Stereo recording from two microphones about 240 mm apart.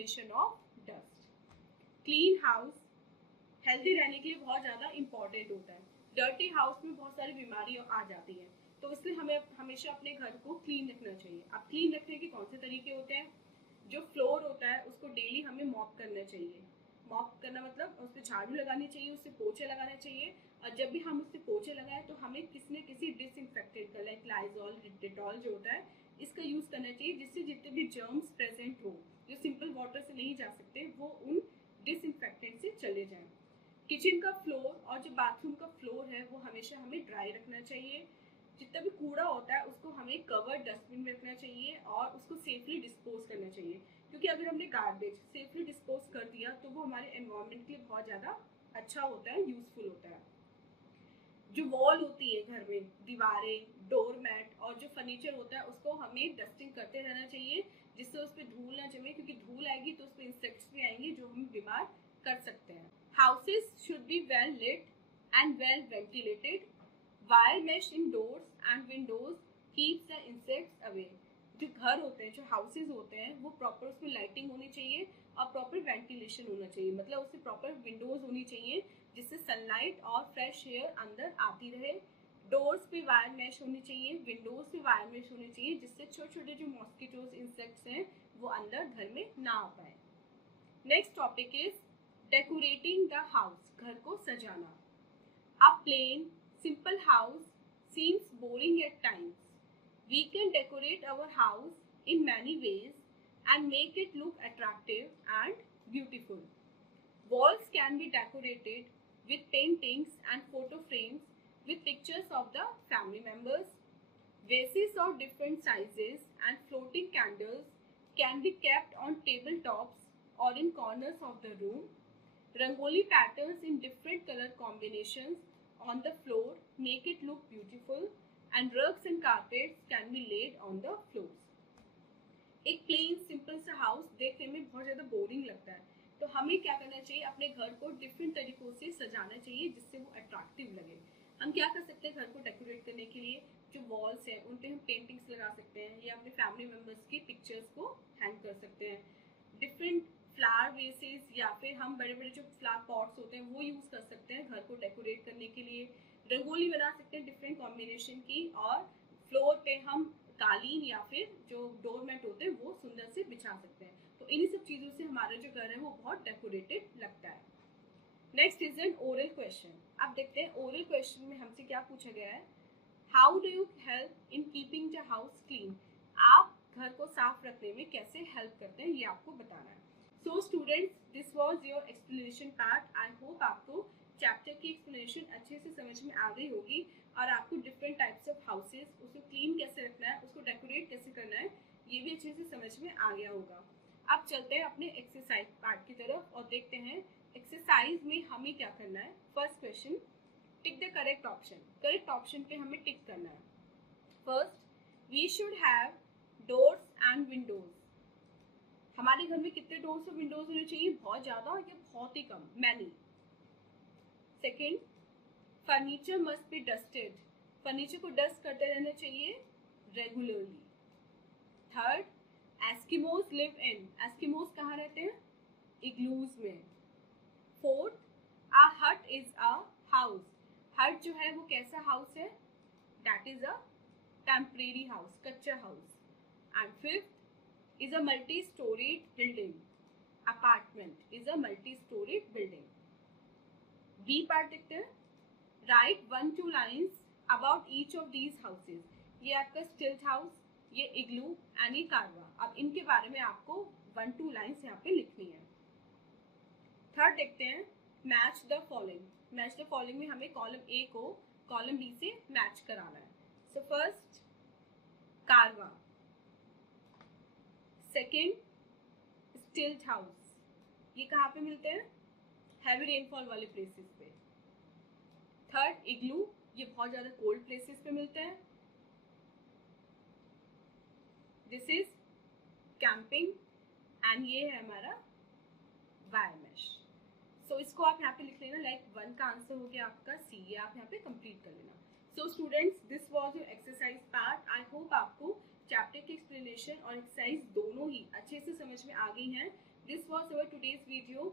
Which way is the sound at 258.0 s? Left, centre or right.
Right.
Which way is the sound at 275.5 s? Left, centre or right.
Right.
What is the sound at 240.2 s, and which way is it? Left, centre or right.
A woman's voice, right.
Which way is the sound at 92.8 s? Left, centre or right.
Right.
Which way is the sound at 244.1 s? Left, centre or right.
Right.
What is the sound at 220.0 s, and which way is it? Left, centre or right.
A woman's voice, right.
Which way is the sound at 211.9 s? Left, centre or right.
Right.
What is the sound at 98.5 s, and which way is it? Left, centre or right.
A woman's voice, right.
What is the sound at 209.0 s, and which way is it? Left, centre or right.
A woman's voice, right.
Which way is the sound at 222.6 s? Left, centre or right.
Right.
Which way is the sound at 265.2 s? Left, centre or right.
Right.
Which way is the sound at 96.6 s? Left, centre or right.
Right.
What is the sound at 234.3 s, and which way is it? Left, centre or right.
A woman's voice, right.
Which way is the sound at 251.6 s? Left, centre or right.
Right.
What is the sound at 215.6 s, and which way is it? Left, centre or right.
A woman's voice, right.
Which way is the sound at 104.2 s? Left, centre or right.
Right.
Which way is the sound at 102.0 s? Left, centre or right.
Right.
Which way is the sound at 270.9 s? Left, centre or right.
Right.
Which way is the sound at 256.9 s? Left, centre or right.
Right.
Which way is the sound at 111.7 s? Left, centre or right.
Right.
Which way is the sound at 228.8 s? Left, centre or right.
Right.